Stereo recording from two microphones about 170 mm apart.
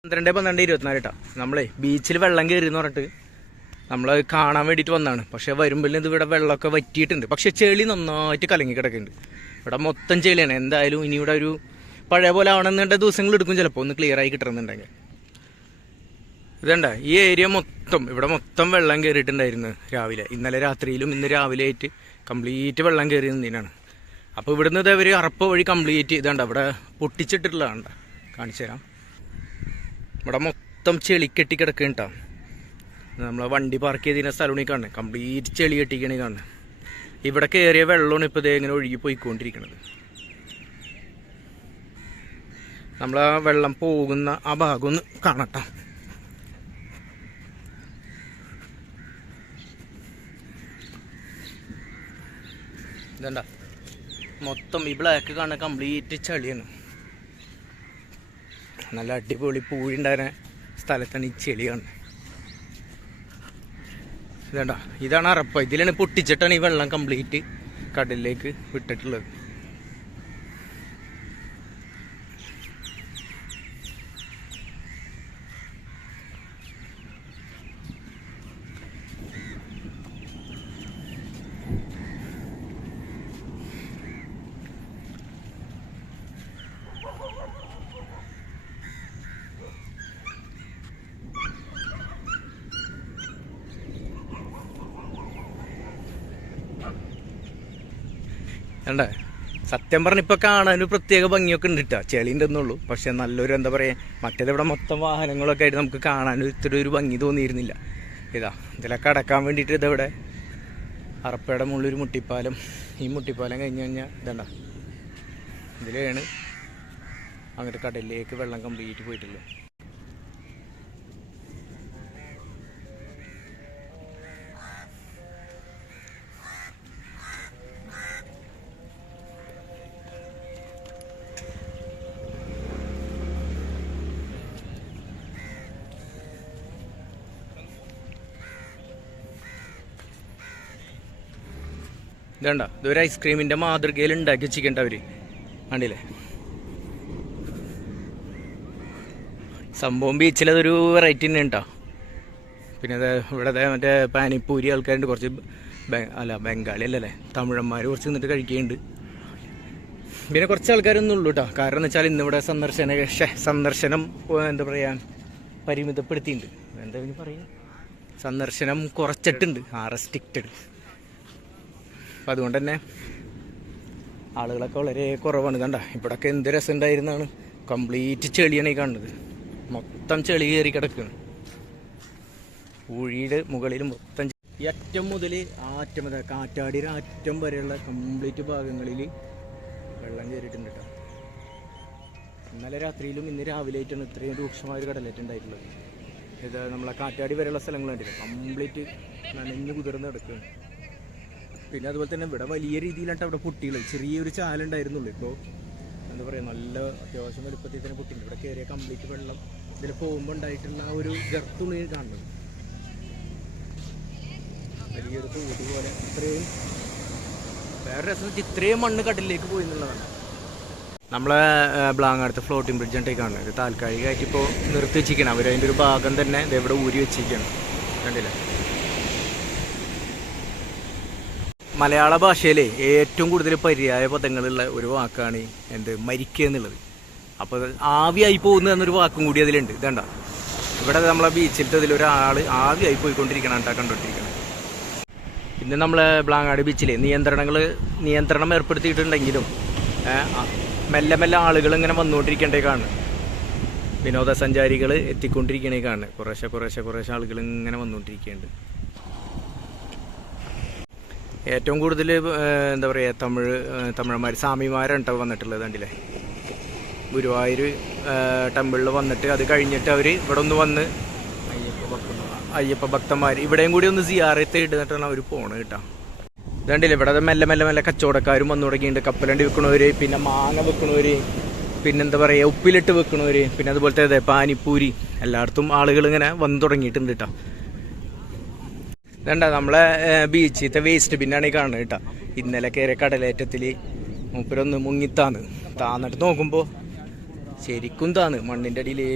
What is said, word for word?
പന്ത്രണ്ട് പന്ത്രണ്ട് ഇരുപത്തിനാല് കേട്ടോ. നമ്മളെ ബീച്ചിൽ വെള്ളം കയറി എന്ന് പറഞ്ഞിട്ട് നമ്മൾ കാണാൻ വേണ്ടിയിട്ട് വന്നതാണ്. പക്ഷേ വരുമ്പോൾ ഇത് ഇവിടെ വെള്ളമൊക്കെ വറ്റിയിട്ടുണ്ട്. പക്ഷേ ചെളി നന്നായിട്ട് കലങ്ങി കിടക്കുന്നുണ്ട്. ഇവിടെ മൊത്തം ചെളിയാണ്. എന്തായാലും ഇനി ഇവിടെ ഒരു പഴയ പോലെ ആവണമെന്നുണ്ട ദിവസങ്ങൾ എടുക്കും ചിലപ്പോൾ ഒന്ന് ക്ലിയർ ആയി കിട്ടണമെന്നുണ്ടെങ്കിൽ. ഇതണ്ട ഈ ഏരിയ മൊത്തം ഇവിടെ മൊത്തം വെള്ളം കയറിയിട്ടുണ്ടായിരുന്നു രാവിലെ. ഇന്നലെ രാത്രിയിലും ഇന്ന് രാവിലെ ആയിട്ട് കംപ്ലീറ്റ് വെള്ളം കയറി നിന്നതിനാണ്. അപ്പോൾ ഇവിടുന്ന് ഇതവർ അറപ്പ വഴി കംപ്ലീറ്റ് ഇതാണ്ട ഇവിടെ പൊട്ടിച്ചിട്ടിട്ടുള്ളതാണ്ട. കാണിച്ചു തരാം. ഇവിടെ മൊത്തം ചെളി കെട്ടി കിടക്കുകയാണ് കേട്ടോ. നമ്മളെ വണ്ടി പാർക്ക് ചെയ്തിരുന്ന സ്ഥലമാണ് ഈ കാണുന്നത്. കംപ്ലീറ്റ് ചെളി കെട്ടിക്കണേ കാണുന്നത്. ഇവിടെ കയറിയ വെള്ളമാണ് ഇപ്പോൾ ഇതേ ഇങ്ങനെ ഒഴുകി പോയിക്കൊണ്ടിരിക്കുന്നത്. നമ്മളാ വെള്ളം പോകുന്ന ആ ഭാഗം ഒന്ന് കാണട്ടോ. ഇതണ്ട മൊത്തം ഈ ബ്ലാക്ക് കാണുന്ന കംപ്ലീറ്റ് ചളിയാണ്. നല്ല അടിപൊളി പൂഴി ഉണ്ടായിരുന്ന സ്ഥലത്താണ് ഈ ചെളി കാണുന്നത്. ഇതേണ്ട ഇതാണ് അറപ്പ. ഇതിലാണ് പൊട്ടിച്ചിട്ടാണ് ഈ വെള്ളം കംപ്ലീറ്റ് കടലിലേക്ക് വിട്ടിട്ടുള്ളത്. വേണ്ടേ സത്യം പറഞ്ഞ ഇപ്പോൾ കാണാനൊരു പ്രത്യേക ഭംഗിയൊക്കെ ഉണ്ട് കേട്ടോ. ചെളി ഉണ്ടെന്നുള്ളൂ. പക്ഷെ നല്ലൊരു എന്താ പറയുക മറ്റേത് ഇവിടെ മൊത്തം വാഹനങ്ങളൊക്കെ ആയിട്ട് നമുക്ക് കാണാൻ ഇത്തിരി ഒരു ഭംഗി തോന്നിയിരുന്നില്ല. ഇതാ ഇതിലൊക്കെ അടക്കാൻ വേണ്ടിയിട്ട് ഇതവിടെ അറപ്പയുടെ മുകളിലൊരു മുട്ടിപ്പാലം. ഈ മുട്ടിപ്പാലം കഴിഞ്ഞ് കഴിഞ്ഞാൽ ഇതണ്ട ഇതിലാണ് അങ്ങോട്ട് കടലിലേക്ക് വെള്ളം കംപ്ലീറ്റ് പോയിട്ടുള്ളത്. ഇതണ്ട ഇതൊരു ഐസ്ക്രീമിൻ്റെ മാതൃകയിൽ ഉണ്ടാക്കി വെച്ചിട്ടുണ്ട് അവർ. കണ്ടില്ലേ സംഭവം ബീച്ചിലതൊരു വെറൈറ്റി തന്നെ ഉണ്ടോ. പിന്നെ അത് ഇവിടെ മറ്റേ പാനിപ്പൂരി ആൾക്കാരുണ്ട്. കുറച്ച് അല്ല ബംഗാളി അല്ലല്ലേ തമിഴന്മാർ കുറച്ച് നിന്നിട്ട് കഴിക്കുന്നുണ്ട്. പിന്നെ കുറച്ച് ആൾക്കാരൊന്നും ഉള്ളൂ കേട്ടോ. കാരണം എന്ന് വെച്ചാൽ ഇന്നിവിടെ സന്ദർശന സന്ദർശനം എന്താ പറയുക പരിമിതപ്പെടുത്തിയിട്ടുണ്ട്. എന്താ പിന്നെ പറയുക സന്ദർശനം കുറച്ചിട്ടുണ്ട്. ആ റെസ്ട്രിക്റ്റഡ്. അപ്പം അതുകൊണ്ട് തന്നെ ആളുകളൊക്കെ വളരെ കുറവാണ്. കണ്ട ഇവിടെയൊക്കെ എന്ത് രസം ഉണ്ടായിരുന്നാണ്. കംപ്ലീറ്റ് ചെളിയാണ് ഈ കാണുന്നത്. മൊത്തം ചെളി കയറി കിടക്കുകയാണ്. പൂഴിയുടെ മുകളിൽ മൊത്തം ഈ അറ്റം മുതൽ ആറ്റം വരെ കാറ്റാടിയുടെ അറ്റം വരെയുള്ള കംപ്ലീറ്റ് ഭാഗങ്ങളിൽ വെള്ളം കയറിയിട്ടുണ്ട് കേട്ടോ. ഇന്നലെ രാത്രിയിലും ഇന്ന് രാവിലെ ആയിട്ടാണ് ഇത്രയും രൂക്ഷമായൊരു കടലേറ്റുണ്ടായിട്ടുള്ളത്. ഇത് നമ്മളെ കാറ്റാടി വരെയുള്ള സ്ഥലങ്ങളുണ്ടല്ലോ കംപ്ലീറ്റ് നനഞ്ഞു കുതിർന്ന് കിടക്കുകയാണ്. പിന്നെ അതുപോലെ തന്നെ ഇവിടെ വലിയ രീതിയിലായിട്ട് അവിടെ പൊട്ടികൾ ചെറിയൊരു ചാലുണ്ടായിരുന്നുള്ളൂ. ഇപ്പോൾ എന്താ പറയുക നല്ല അത്യാവശ്യം വലുപ്പത്തിൽ തന്നെ പൊട്ടിണ്ട്. ഇവിടെ കയറിയ കംപ്ലീറ്റ് വെള്ളം ഇതിൽ പോകുമ്പോൾ ഉണ്ടായിട്ടുള്ള ആ ഒരു ഗർത്തുള്ളി കാണുന്നത് വലിയൊരു തോട് പോലെ. ഇത്രയും വേറെ രസം ഇത്രയും മണ്ണ് കടലിലേക്ക് പോയി എന്നുള്ളതാണ്. നമ്മളെ ബ്ലാങ്ങടുത്ത് ഫ്ലോട്ടിംഗ് ബ്രിഡ്ജാണ് കാണുന്നത്. ഇത് താൽക്കാലികമായിട്ട് ഇപ്പോൾ നിർത്തി വെച്ചിരിക്കണം. അവർ അതിൻ്റെ ഒരു ഭാഗം തന്നെ ഇതെവിടെ ഊരി വെച്ചിരിക്കുകയാണ്. കണ്ടില്ലേ മലയാള ഭാഷയിലെ ഏറ്റവും കൂടുതൽ പര്യായ പദങ്ങളുള്ള ഒരു വാക്കാണ് എന്ത് മരിക്കുക എന്നുള്ളത്. അപ്പോൾ ആവിയായി പോകുന്നത് എന്നൊരു വാക്കും കൂടി അതിലുണ്ട്. ഇതണ്ട ഇവിടെ നമ്മളെ ബീച്ചിലത്തെ ഇതിലൊരാൾ ആവിയായി പോയിക്കൊണ്ടിരിക്കണം കേട്ടോ കണ്ടുകൊണ്ടിരിക്കണം. പിന്നെ നമ്മളെ ബ്ലാങ്ങാട് ബീച്ചിലെ നിയന്ത്രണങ്ങൾ നിയന്ത്രണം ഏർപ്പെടുത്തിയിട്ടുണ്ടെങ്കിലും മെല്ലെ മെല്ലെ ആളുകൾ ഇങ്ങനെ വന്നുകൊണ്ടിരിക്കേണ്ടേ കാണുന്നത്. വിനോദസഞ്ചാരികൾ എത്തിക്കൊണ്ടിരിക്കണേ കാണുന്നത്. കുറേശ്ശെ കുറേശ്ശെ കുറേശ്ശെ ആളുകൾ ഇങ്ങനെ വന്നുകൊണ്ടിരിക്കുന്നുണ്ട്. ഏറ്റവും കൂടുതൽ എന്താ പറയുക തമിഴ് തമിഴന്മാർ സ്വാമിമാരാണ് കേട്ടോ വന്നിട്ടുള്ളത്. കണ്ടില്ലേ ഗുരുവായൂർ ടെമ്പിളിൽ വന്നിട്ട് അത് കഴിഞ്ഞിട്ട് അവർ ഇവിടെ ഒന്ന് വന്ന് അയ്യപ്പ ഭക്ത അയ്യപ്പ ഭക്തന്മാർ ഇവിടെയും കൂടി ഒന്ന് സിയാറത്ത് ഇടുന്നിട്ടാണ് അവർ പോണത് കേട്ടോ. ഇതുണ്ടല്ലേ ഇവിടെ മെല്ലെ മെല്ലെ മെല്ലെ കച്ചവടക്കാരും വന്നു തുടങ്ങിയിട്ടുണ്ട്. കപ്പലണ്ടി വെക്കണവർ, പിന്നെ മാങ്ങ വെക്കണവർ, പിന്നെന്താ പറയുക ഉപ്പിലിട്ട് വെക്കണവർ, പിന്നെ അതുപോലത്തെ അതെ പാനിപ്പൂരി എല്ലായിടത്തും ആളുകൾ ഇങ്ങനെ വന്നു തുടങ്ങിയിട്ടുണ്ട് കേട്ടോ. ഇതണ്ട നമ്മളെ ബീച്ചിലത്തെ വേസ്റ്റ് പിന്നാണ് ഈ കാണുന്നത് കേട്ടോ. ഇന്നലെ കയറിയ കടലേറ്റത്തിൽ മൂപ്പരൊന്ന് മുങ്ങിത്താന്ന് താന്നിട്ട് നോക്കുമ്പോൾ ശരിക്കും താന്ന് മണ്ണിൻ്റെ അടിയിൽ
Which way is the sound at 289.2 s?
5° left (ahead or behind).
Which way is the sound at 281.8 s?
15° left (ahead or behind).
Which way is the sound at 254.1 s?
5° right (ahead or behind).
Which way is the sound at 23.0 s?
Centre (ahead or behind).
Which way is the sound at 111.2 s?
5° left (ahead or behind).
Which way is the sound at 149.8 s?
5° left (ahead or behind).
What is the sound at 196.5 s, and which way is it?
Speech, 25° right (ahead or behind).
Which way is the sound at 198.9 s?
55° left (ahead or behind).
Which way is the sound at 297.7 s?
5° right (ahead or behind).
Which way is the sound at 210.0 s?
55° right (ahead or behind).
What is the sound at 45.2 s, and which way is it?
Speech, 15° right (ahead or behind).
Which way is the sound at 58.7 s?
Centre (ahead or behind).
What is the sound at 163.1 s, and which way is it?
A man's voice, centre (ahead or behind).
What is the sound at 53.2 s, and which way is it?
Speech, centre (ahead or behind).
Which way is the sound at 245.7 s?
Centre (ahead or behind).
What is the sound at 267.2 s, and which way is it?
Speech, centre (ahead or behind).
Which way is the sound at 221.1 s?
Centre (ahead or behind).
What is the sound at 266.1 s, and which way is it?
Vehicle, 50° right (ahead or behind).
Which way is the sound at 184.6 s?
30° right (ahead or behind).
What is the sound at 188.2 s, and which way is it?
Speech, 65° right (ahead or behind).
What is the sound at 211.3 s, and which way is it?
Speech, 75° right (ahead or behind).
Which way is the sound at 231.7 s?
Centre (ahead or behind).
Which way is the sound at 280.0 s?
30° left (ahead or behind).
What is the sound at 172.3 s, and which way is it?
Speech, centre (ahead or behind).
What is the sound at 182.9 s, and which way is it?
A man's voice, 10° left (ahead or behind).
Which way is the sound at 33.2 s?
Centre (ahead or behind).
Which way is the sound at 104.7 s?
30° left (ahead or behind).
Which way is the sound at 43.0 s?
Centre (ahead or behind).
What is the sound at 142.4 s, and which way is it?
A man's voice, centre (ahead or behind).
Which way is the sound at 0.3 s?
15° left (ahead or behind).